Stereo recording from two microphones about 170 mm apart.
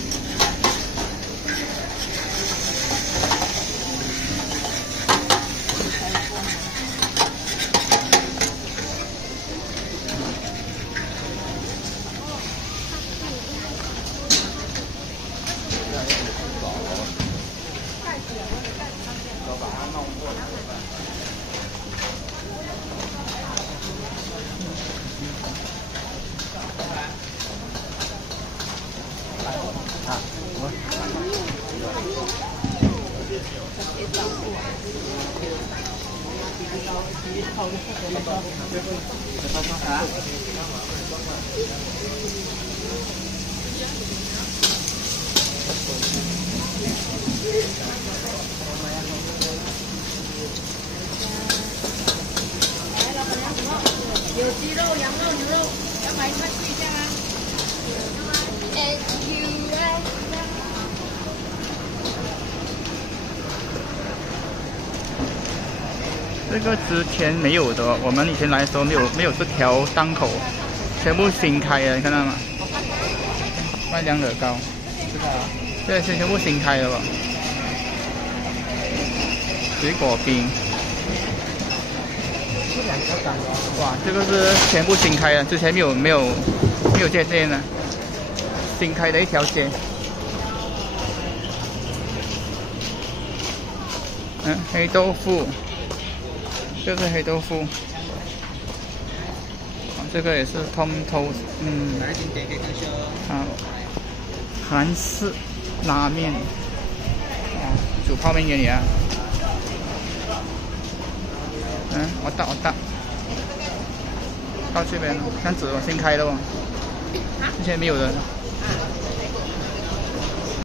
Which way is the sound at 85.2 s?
5° right (ahead or behind).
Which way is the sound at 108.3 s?
5° left (ahead or behind).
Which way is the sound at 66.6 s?
5° right (ahead or behind).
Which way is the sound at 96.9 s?
15° right (ahead or behind).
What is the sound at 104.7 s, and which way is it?
Speech, 20° left (ahead or behind).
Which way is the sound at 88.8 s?
15° right (ahead or behind).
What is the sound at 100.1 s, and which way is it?
Speech, 15° right (ahead or behind).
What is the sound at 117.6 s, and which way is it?
Speech, centre (ahead or behind).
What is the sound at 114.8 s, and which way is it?
Speech, 10° right (ahead or behind).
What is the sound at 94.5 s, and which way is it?
Speech, 20° right (ahead or behind).